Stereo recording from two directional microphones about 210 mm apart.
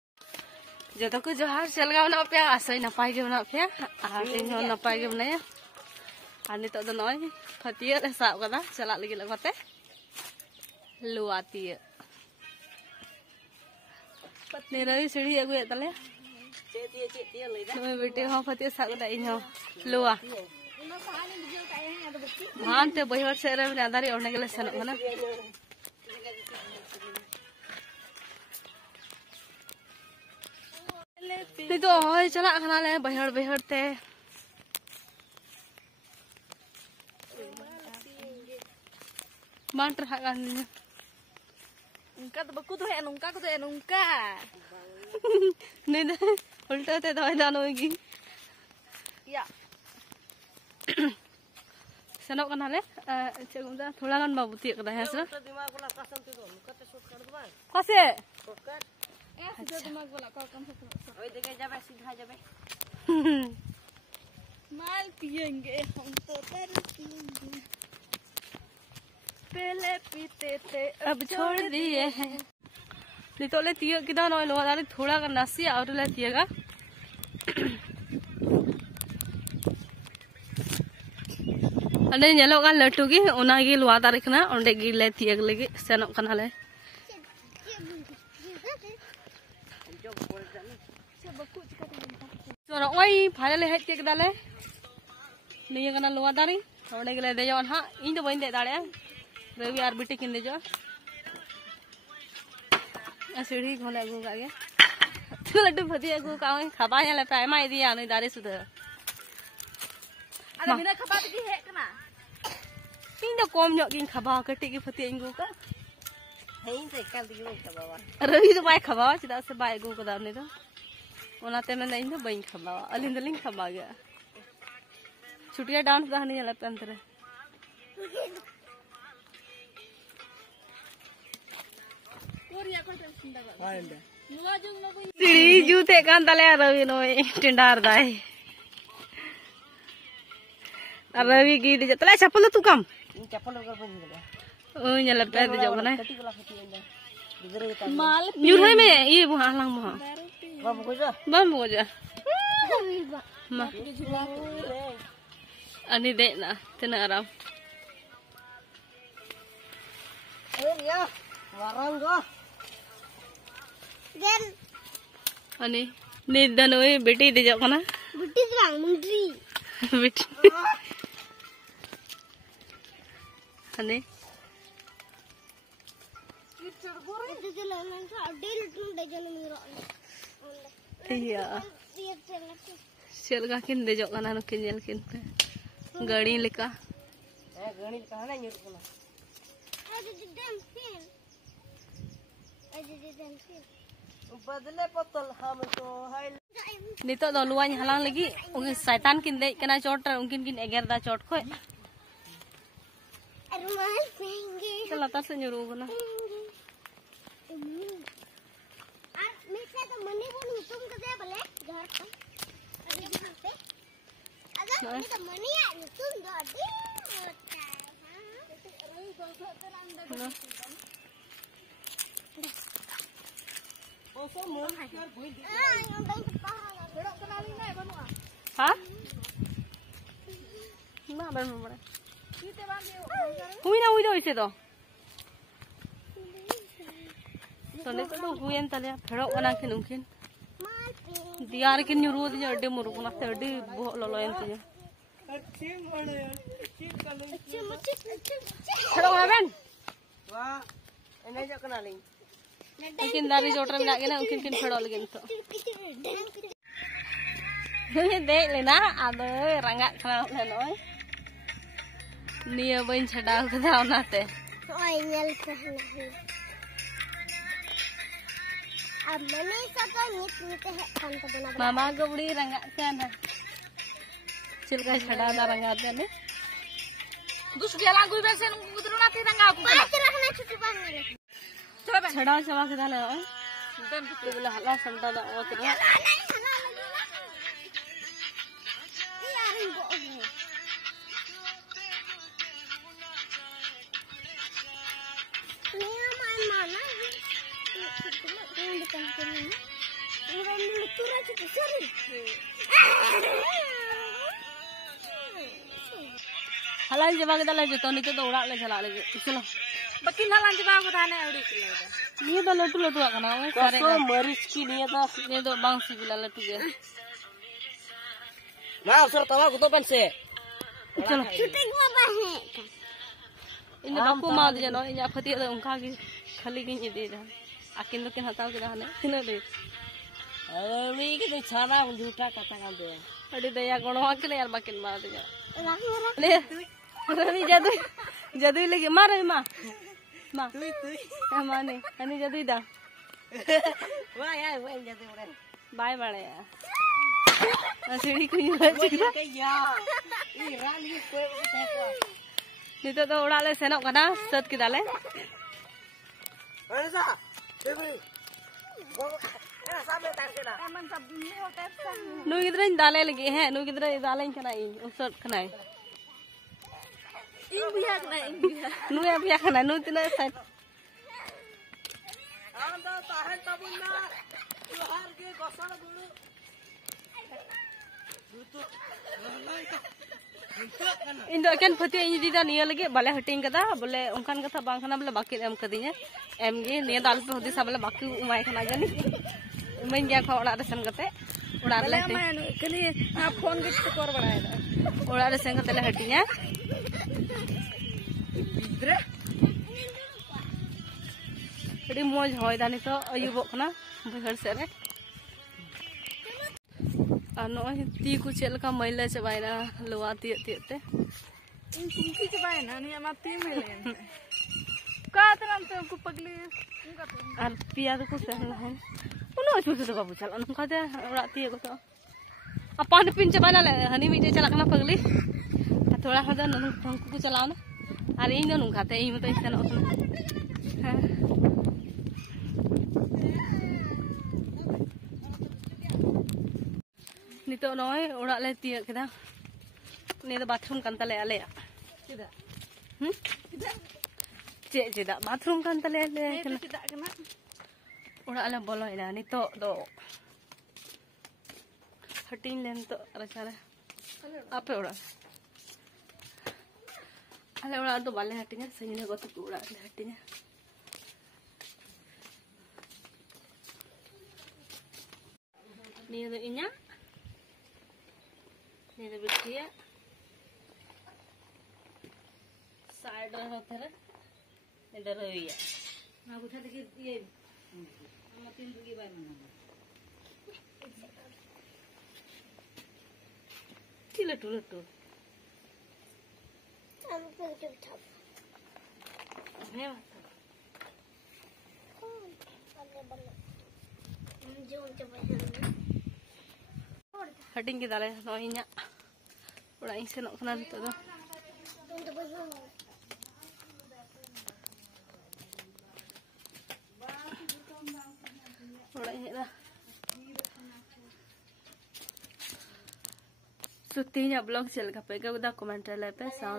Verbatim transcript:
जो को जोहार चलगा बना पे आशा नपाय गे बना पे इन नपाय गे बनाया और नित नई फतिया साब कदा चला लगे लगते लुआती निरई सीढ़ी अगुए तले बेटे हाँ फतिया साब इन लुआ हाँ ते बहर से दारी ओने सेन नितो हय चला खाना बहर बहर ते मान रहा kan उनका तो बकु तो है उनका को तो है उनका नहीं नहीं उल्टा ते दवाई दान होगी या सेनक कना ले चेगुंदा थोड़ा गान बाबू ती कदा है सर दिमाग वाला कसम ते तो उनका ते शॉर्टकट बा कसे शॉर्टकट ए सीधा दिमाग वाला का कम से ओए देखे जाबे सीधा जाबे माल पिएंगे हम तो तर पिएंगे पहले पीते थे अब छोड़ दिए हैं नितोले तिय किदा नय लो दारे थोड़ा का नासी और ले तियगा अने नेलो का लटू गी ओना गी लवा दारे कना ओंडे गी ले तियग लगी सेनो कना ले तो ओई फाइनल हेड के दाले निया कना लवा दारे ओंडे गी ले दे जवन हां इन तो बइन दे दाड़े रवि आर बिटी किन दे जो सीढ़ी घोले अगू का गे लड्डू फती अगू का खाबा ले पे माई दिया नै दारे सुध अरे बिना खाबा दी हे कना इन तो कम नो गिन खाबा कटी के फती अगू का हेइन से कल दी वे खाबा रवि तो बाय खाबा चिदा से बाय अगू का दाने तो ओनाते में इन तो बइन खाबा अलिन दलिन खाबा गे छुटिया डांस दाहनी ले पे अंतरे सीढ़ी जूते कान तले रवि नोय टिंडार दाय रवि गिड जतले चप्पल तू कम चप्पल कर बन गया ओ नेले पे दे जो बने माल न्यूर में ये वो हालांग मो बाबू को जा बाबू को जा मा अनि दे ना तना आराम ए या warang go den ani nidan oi beti dejak kana beti rang mundri beti ani kichar gore itu jalan sa adil tu dejan miro iya selga kin dejak kana nukin jel kin pe gadi leka eh gadi leka na nyur kana बदले पतल हम तो है नितो दो Luann हलांग लगी उनके शैतान किन दे कना चोट उनकिन किन एगर दा चोट खोय अरमान पेंगे चला ता से न्यूरो ना आ मिसे तो मनी बोलू तुम तो दे भले घर पर अरे पे अगर मैं तो मनी आ तुम दो दे होता है हां रोई को तो अंदर हाँ ना बन बड़ा हुई ना हुई तो इसे तो तो ने तो हुई एन तले फेड़ो कना किन उनकिन दियार किन न्यूरो दिया अड्डे मुरुक ना ते अड्डे बहुत ललो एन तिया अच्छे मड़े अच्छे कलो अच्छे मच्छी अच्छे फेड़ो ना बेन वाह एने जो कना लिंग उनकिन दारी जोटर में लागे ना उनकिन किन फेड़ो लगे तो ये देख लेना आदो रंगा खाना लेनोय निया बन छडाल के दावनाते ओय नेल पहने अब मने सब नित नित है कान तो बना मामा गबड़ी रंगा काना चिलका छडाला रंगाते ने दुस गेला गुई बेसे गुदरुना ती रंगा को बात रखना छुट्टी बांधने चलो बे छड़ा चला के दाले ओय तन के बोला हला समटा दा ओ तो यार निया मान माना इंड कंपनी इवन तुरा छुट्टी सॉरी हला जबा के दाले जतो निते तो उड़ा ले चला ले चलो बकिन हला जबा को थाने औड़ी ले निया तो लटू लटू आकना ओय सारे तो मरीच की निया तो ने तो बांग सिबिला लटू गे ना उसर तवा को तो पन से चलो छुट्टी बाबा है इन बाको मा दे जनो इया फती तो उनका की खाली गिन दे दा आकिन तो किन हताव के रहने तिनो ले अरे के तो छाना झूठा कथा का दे अड़ी दया गणवा के यार बाकिन मा दे ले रवि जदु जदु लगे मारे मां मां तुई तुई माने अनि जदु दा वाह यार वो जदु रे बाय बाड़े यार सीढ़ी को ये के या ई रानी कोई को नितो तो उड़ा ले सेनो कना सत के दाले ऐसा देबी ए साबे ताकेला मन सब ने होते नु इधर दाले लगे हैं नु इधर दाले कना ई उसट कना इन बिया कना इन बिया नु या बिया कना नु तिना साइड आन तो ताहे तबुना लोहार के गसड़ गुळु इन दो कन फती इन दीदा निया लगे बाले हटिंग कदा बोले उनकान कथा बांग खना बोले बाकी एम कदिया एम गे निया दाल पे होदी सा बोले बाकी उमाय खना जानी मन गया खा ओड़ा रसन कते ओड़ा ले कली आ फोन के कर बड़ाय ओड़ा रसन कते ले हटिया इधर अड़ी मोज होय दानी तो अयुबो खना बहर से रे आ नो ती को चेलका मैला चबायना लोआ ती तीते इन कुंकी चबायना नि अमा ती मैले का तरम तो को पगली और पिया को सहल है उनो छोटे तो बाबू चल उन खाते राती को तो आ पान पिन चबाना ले हनी मी चला कना पगली थोड़ा हदा न पंख को चलाओ ना और इन न खाते इन तो इसन हां नितो नय ओड़ा ले तिया केदा ने तो बाथरूम कान तले आले केदा हम केदा चे चेदा बाथरूम कान तले आले केना केदा केना ओड़ा ले बोलोइना नितो दो हटिन लेन तो रचारे आपे ओड़ा आले ओड़ा तो बाले हटिने सहीने को तो ओड़ा ले हटिने निया तो इnya ini lebih dia side रहा था ना इधर रही है ना कुछ तो कि ये हम तीन दुगी बाय मना किला टूल टूल हम तो चुप था है आगे बल्ले हम जो उनके बहन हटिंग के दाले नो इnya उड़ा इसे नो खना तो दो उड़ा हेला सुती nya ब्लॉग चल का पे का कमेंट ले पे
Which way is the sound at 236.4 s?
5° right (ahead or behind).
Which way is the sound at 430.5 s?
Centre (ahead or behind).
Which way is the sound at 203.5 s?
30° left (ahead or behind).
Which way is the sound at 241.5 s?
Centre (ahead or behind).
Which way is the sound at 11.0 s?
Centre (ahead or behind).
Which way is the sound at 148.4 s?
5° left (ahead or behind).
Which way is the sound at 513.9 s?
10° left (ahead or behind).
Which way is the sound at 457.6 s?
5° left (ahead or behind).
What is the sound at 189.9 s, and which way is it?
Speech, 40° left (ahead or behind).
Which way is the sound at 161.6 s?
10° left (ahead or behind).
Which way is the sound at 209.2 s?
35° left (ahead or behind).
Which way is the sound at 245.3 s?
35° right (ahead or behind).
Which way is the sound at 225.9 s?
20° left (ahead or behind).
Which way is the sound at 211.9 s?
5° left (ahead or behind).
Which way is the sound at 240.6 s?
15° right (ahead or behind).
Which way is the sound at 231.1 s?
Centre (ahead or behind).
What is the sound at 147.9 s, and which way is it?
A woman's voice, 25° left (ahead or behind).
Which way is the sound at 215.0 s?
15° right (ahead or behind).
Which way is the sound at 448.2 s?
5° left (ahead or behind).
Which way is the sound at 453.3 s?
Centre (ahead or behind).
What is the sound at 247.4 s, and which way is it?
Speech, 25° left (ahead or behind).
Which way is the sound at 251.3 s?
15° left (ahead or behind).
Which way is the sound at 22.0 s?
15° right (ahead or behind).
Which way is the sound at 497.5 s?
5° right (ahead or behind).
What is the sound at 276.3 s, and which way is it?
Music, 30° left (ahead or behind).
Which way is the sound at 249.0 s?
5° left (ahead or behind).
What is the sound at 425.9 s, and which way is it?
A woman's voice, 10° right (ahead or behind).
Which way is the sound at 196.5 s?
45° left (ahead or behind).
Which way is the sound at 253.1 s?
5° right (ahead or behind).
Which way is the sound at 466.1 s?
Centre (ahead or behind).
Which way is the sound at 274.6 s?
20° right (ahead or behind).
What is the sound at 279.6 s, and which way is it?
A woman's voice, 5° left (ahead or behind).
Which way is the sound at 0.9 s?
5° left (ahead or behind).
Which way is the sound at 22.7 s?
Centre (ahead or behind).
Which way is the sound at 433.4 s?
45° left (ahead or behind).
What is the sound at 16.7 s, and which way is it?
Speech, 20° left (ahead or behind).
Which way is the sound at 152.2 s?
15° right (ahead or behind).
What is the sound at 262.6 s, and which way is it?
A woman's voice, 5° right (ahead or behind).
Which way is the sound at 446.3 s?
5° right (ahead or behind).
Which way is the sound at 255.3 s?
30° left (ahead or behind).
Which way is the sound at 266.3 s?
55° left (ahead or behind).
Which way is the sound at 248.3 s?
40° left (ahead or behind).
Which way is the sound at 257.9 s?
Centre (ahead or behind).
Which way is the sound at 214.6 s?
30° right (ahead or behind).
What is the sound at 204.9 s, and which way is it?
A woman's voice, 5° right (ahead or behind).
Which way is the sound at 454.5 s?
5° left (ahead or behind).